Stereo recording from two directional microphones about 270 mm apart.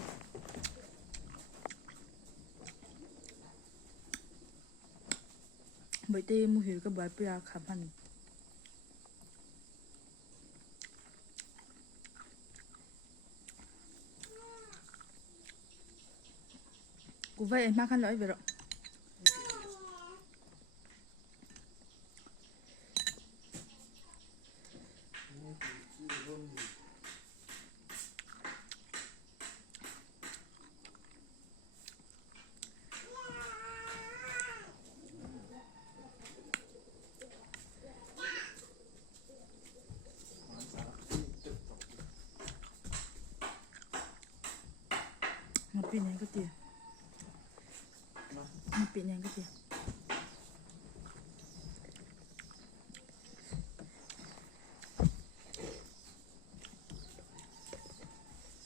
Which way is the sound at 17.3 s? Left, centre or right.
Right.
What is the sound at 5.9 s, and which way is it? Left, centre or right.
Speech, right.